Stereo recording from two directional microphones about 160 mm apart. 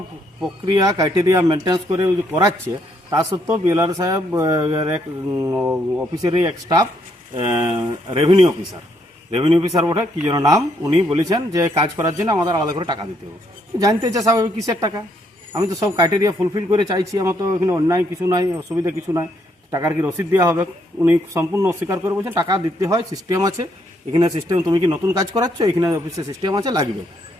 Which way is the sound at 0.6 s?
25° right (ahead or behind).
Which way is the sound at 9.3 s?
30° right (ahead or behind).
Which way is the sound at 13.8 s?
20° right (ahead or behind).